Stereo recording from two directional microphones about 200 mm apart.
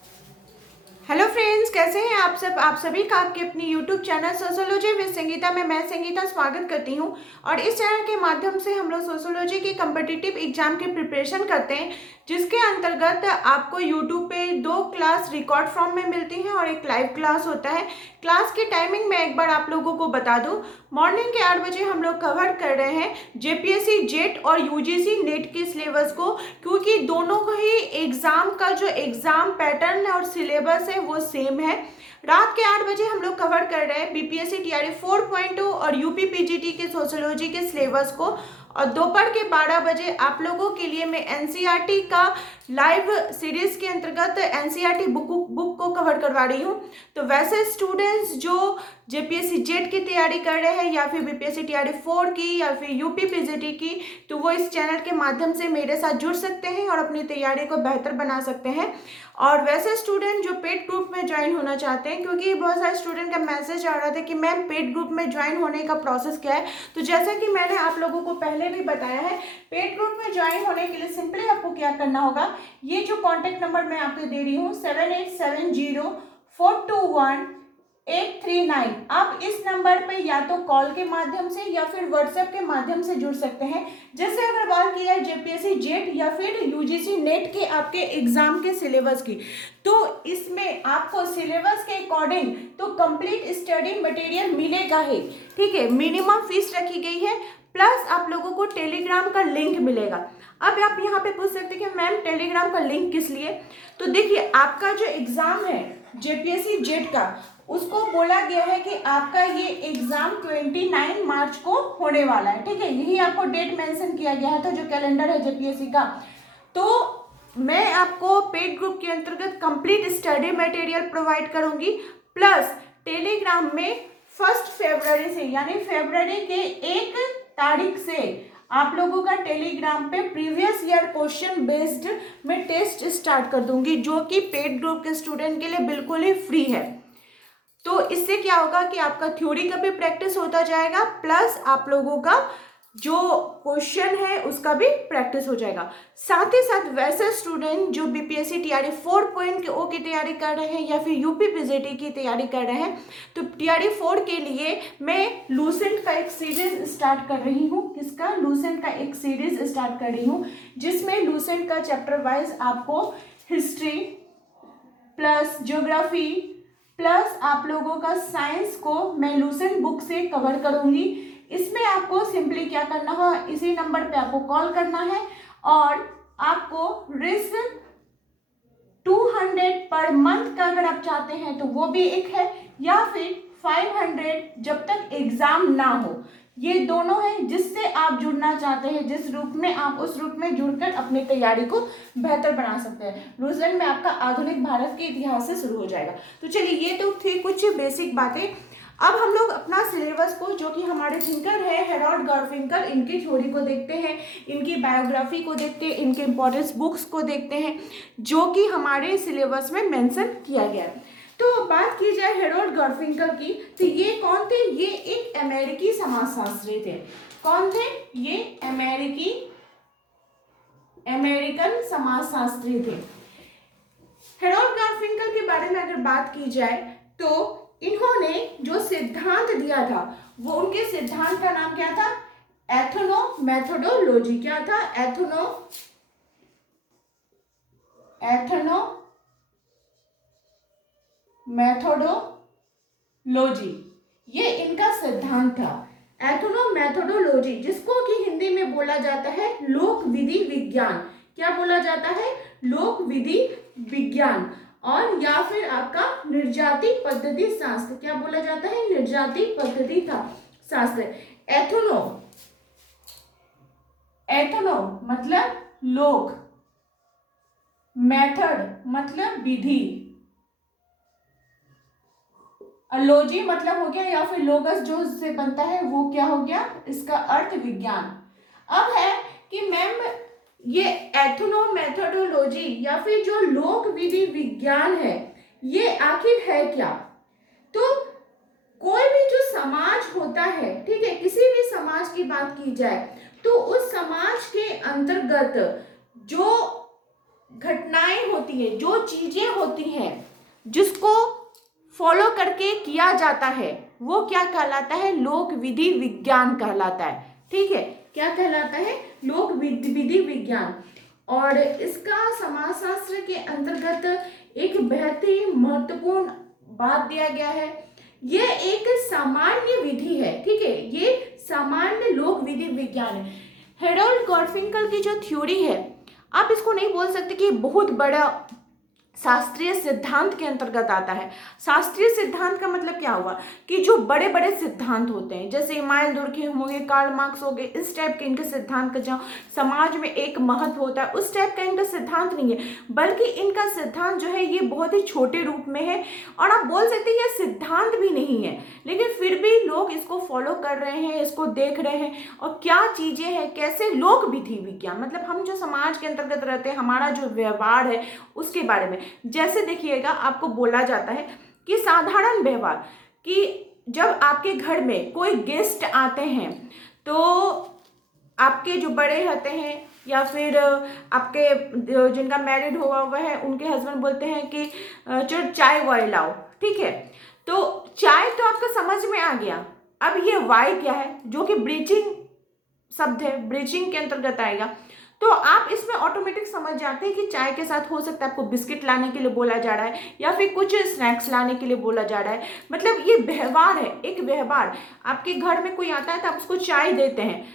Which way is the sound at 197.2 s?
10° left (ahead or behind).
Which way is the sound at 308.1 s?
45° left (ahead or behind).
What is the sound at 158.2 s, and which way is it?
A woman's voice, 10° left (ahead or behind).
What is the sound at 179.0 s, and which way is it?
A woman's voice, 5° left (ahead or behind).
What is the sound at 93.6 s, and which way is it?
A woman's voice, 25° left (ahead or behind).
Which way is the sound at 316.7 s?
40° left (ahead or behind).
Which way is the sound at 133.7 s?
Centre (ahead or behind).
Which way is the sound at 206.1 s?
5° left (ahead or behind).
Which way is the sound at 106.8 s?
30° left (ahead or behind).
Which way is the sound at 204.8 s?
30° left (ahead or behind).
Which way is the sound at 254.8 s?
55° left (ahead or behind).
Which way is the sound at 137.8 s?
5° left (ahead or behind).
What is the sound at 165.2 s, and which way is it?
A woman's voice, 5° left (ahead or behind).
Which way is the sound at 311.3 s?
55° left (ahead or behind).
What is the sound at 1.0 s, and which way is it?
A woman's voice, centre (ahead or behind).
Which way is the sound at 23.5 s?
5° left (ahead or behind).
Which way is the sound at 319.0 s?
50° left (ahead or behind).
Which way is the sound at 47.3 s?
Centre (ahead or behind).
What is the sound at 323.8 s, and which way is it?
A woman's voice, 25° left (ahead or behind).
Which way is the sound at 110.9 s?
15° left (ahead or behind).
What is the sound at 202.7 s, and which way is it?
A woman's voice, 45° left (ahead or behind).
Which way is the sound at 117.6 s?
15° left (ahead or behind).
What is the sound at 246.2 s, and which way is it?
A woman's voice, 55° left (ahead or behind).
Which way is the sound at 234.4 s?
55° left (ahead or behind).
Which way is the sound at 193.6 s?
15° left (ahead or behind).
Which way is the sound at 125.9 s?
5° left (ahead or behind).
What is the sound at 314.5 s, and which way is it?
A woman's voice, 60° left (ahead or behind).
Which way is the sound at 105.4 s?
20° left (ahead or behind).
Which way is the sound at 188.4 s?
5° left (ahead or behind).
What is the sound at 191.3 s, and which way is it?
A woman's voice, 10° left (ahead or behind).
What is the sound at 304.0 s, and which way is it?
A woman's voice, 5° left (ahead or behind).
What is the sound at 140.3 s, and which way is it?
A woman's voice, 5° left (ahead or behind).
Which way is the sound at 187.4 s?
5° left (ahead or behind).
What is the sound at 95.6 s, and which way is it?
A woman's voice, 5° left (ahead or behind).